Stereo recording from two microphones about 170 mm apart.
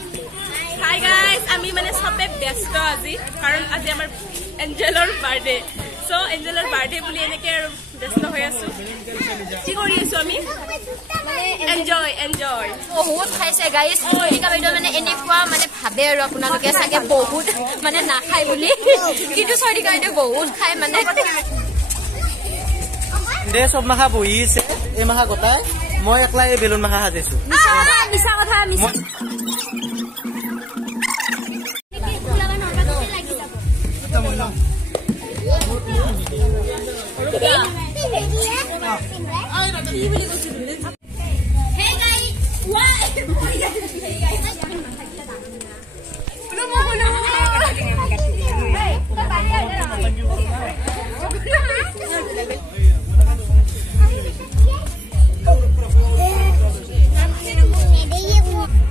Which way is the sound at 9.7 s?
15° right (ahead or behind).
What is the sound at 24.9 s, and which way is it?
Speech, 30° right (ahead or behind).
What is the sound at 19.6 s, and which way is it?
A woman's voice, 5° right (ahead or behind).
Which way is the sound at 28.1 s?
15° right (ahead or behind).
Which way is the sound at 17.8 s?
10° right (ahead or behind).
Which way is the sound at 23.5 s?
10° right (ahead or behind).